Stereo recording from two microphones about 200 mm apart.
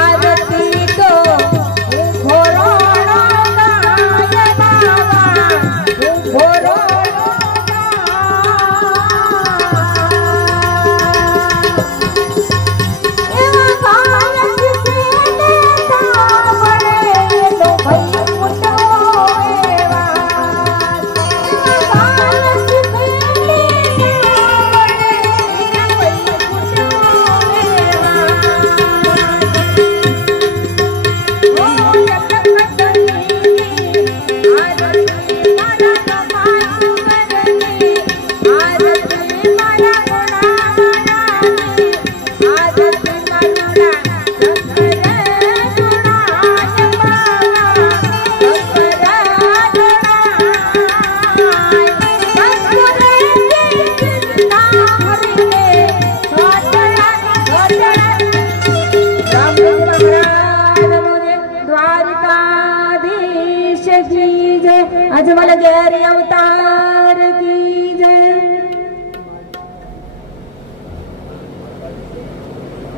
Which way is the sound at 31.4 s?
60° left (ahead or behind).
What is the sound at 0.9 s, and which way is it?
Tabla, 55° left (ahead or behind).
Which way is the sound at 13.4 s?
15° left (ahead or behind).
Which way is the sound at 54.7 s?
60° left (ahead or behind).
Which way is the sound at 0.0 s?
55° left (ahead or behind).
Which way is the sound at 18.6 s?
15° left (ahead or behind).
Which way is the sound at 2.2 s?
55° left (ahead or behind).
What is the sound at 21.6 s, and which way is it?
Music, 20° left (ahead or behind).